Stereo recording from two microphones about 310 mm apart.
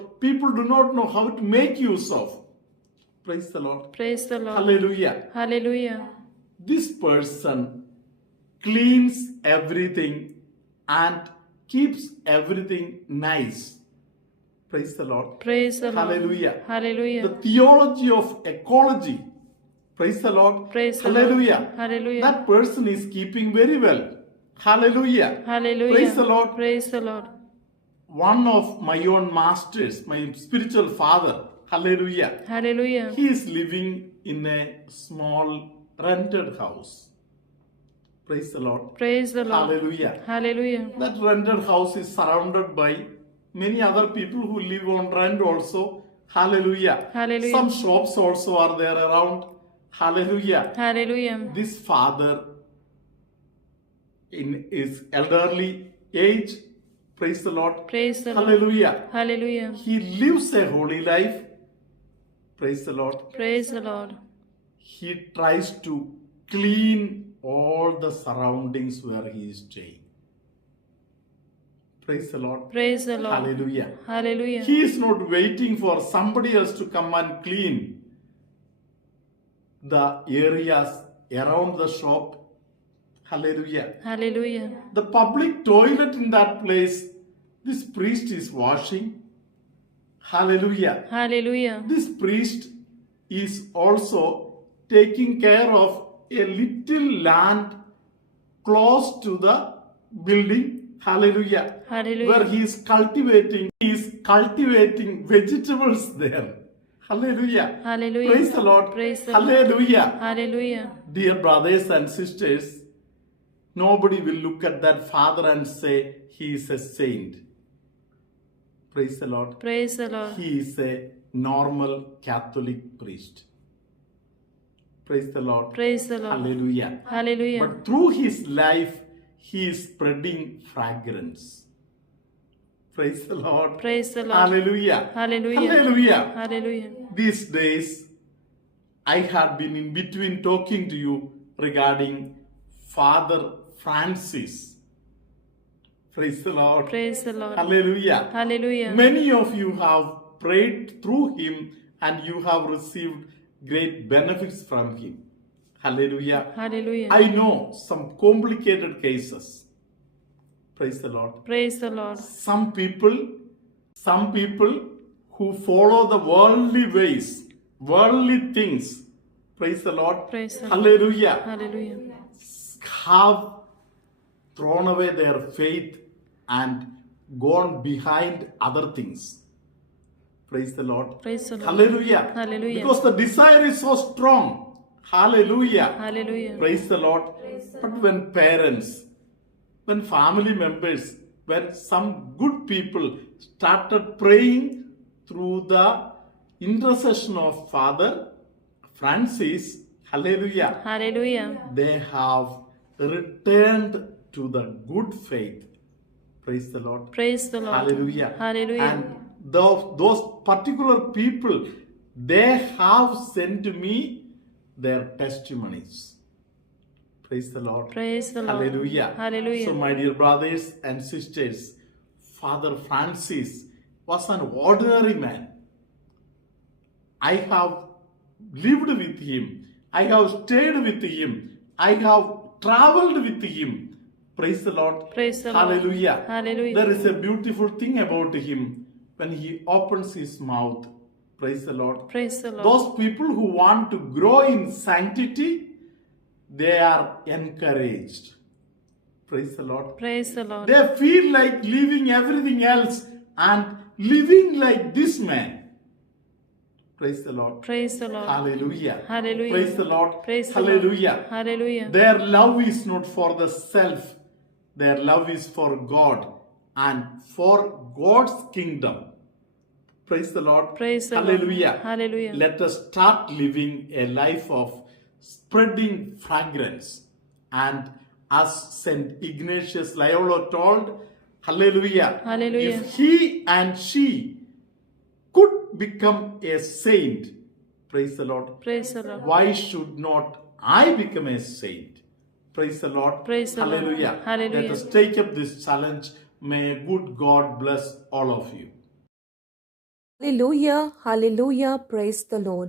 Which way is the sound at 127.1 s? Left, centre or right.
Centre.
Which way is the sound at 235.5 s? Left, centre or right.
Centre.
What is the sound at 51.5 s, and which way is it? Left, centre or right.
Speech, centre.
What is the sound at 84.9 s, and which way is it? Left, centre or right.
Speech, centre.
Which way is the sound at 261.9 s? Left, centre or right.
Centre.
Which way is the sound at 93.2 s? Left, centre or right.
Centre.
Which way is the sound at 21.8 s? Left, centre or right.
Centre.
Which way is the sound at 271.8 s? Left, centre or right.
Centre.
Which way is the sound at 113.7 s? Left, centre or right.
Centre.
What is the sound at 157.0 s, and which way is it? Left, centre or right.
A man's voice, centre.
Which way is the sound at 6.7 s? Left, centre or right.
Centre.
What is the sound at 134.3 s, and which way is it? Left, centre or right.
Speech, centre.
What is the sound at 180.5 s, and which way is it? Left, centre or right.
A man's voice, centre.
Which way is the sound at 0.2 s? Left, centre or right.
Centre.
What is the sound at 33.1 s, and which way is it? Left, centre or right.
A man's voice, centre.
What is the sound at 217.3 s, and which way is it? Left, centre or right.
A man's voice, centre.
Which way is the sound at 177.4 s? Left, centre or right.
Centre.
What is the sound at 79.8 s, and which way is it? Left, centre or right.
Speech, centre.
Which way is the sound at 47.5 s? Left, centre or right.
Left.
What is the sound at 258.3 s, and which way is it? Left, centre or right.
A man's voice, centre.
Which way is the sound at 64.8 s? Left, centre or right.
Centre.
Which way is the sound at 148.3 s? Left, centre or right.
Centre.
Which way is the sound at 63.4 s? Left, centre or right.
Centre.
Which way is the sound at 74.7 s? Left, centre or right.
Centre.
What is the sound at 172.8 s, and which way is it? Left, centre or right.
A woman's voice, centre.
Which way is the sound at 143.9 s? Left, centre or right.
Centre.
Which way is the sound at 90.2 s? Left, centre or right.
Centre.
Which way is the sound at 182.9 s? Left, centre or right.
Centre.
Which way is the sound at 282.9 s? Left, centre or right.
Centre.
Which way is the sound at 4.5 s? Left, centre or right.
Centre.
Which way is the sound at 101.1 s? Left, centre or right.
Centre.